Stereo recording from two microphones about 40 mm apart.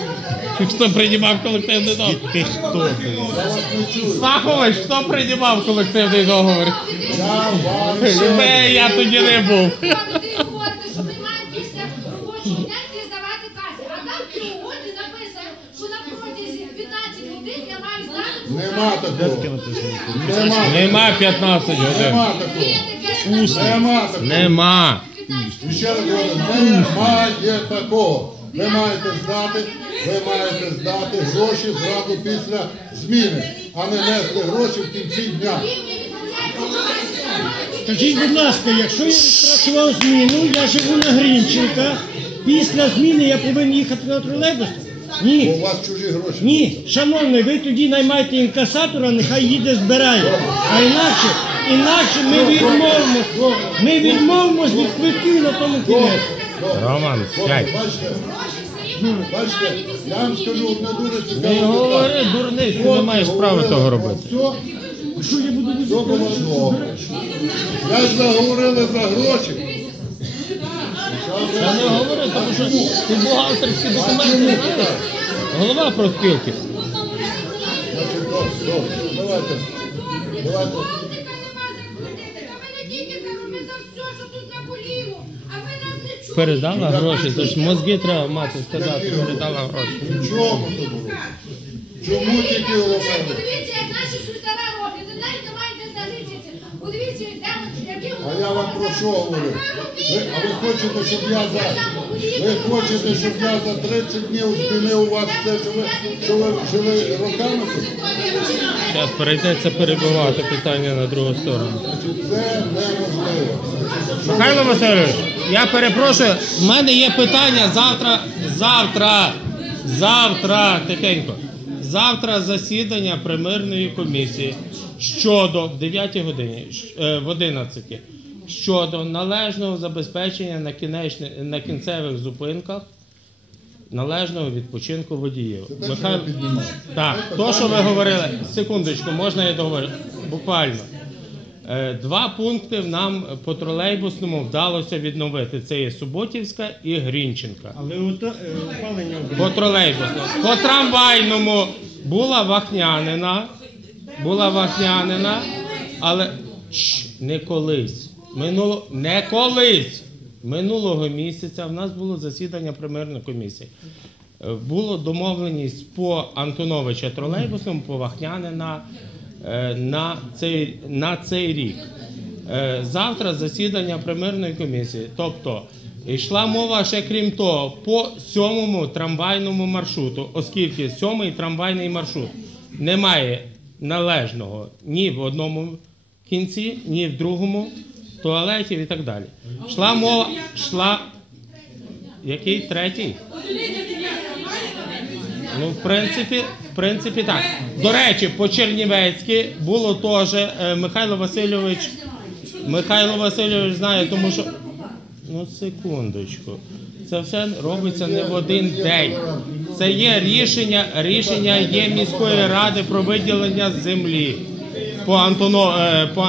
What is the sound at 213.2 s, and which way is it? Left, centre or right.
A man's voice, right.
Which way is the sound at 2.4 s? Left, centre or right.
Right.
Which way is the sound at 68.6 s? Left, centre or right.
Left.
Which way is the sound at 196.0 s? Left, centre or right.
Right.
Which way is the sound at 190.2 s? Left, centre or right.
Left.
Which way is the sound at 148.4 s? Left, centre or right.
Left.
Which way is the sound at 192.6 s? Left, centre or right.
Centre.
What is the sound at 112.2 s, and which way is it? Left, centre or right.
Speech, left.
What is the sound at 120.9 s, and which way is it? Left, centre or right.
A man's voice, right.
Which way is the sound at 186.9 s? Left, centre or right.
Right.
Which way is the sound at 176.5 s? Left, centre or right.
Right.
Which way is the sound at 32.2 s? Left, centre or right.
Left.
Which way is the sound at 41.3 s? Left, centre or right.
Right.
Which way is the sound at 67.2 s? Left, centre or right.
Left.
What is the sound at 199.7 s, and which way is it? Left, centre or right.
A man's voice, right.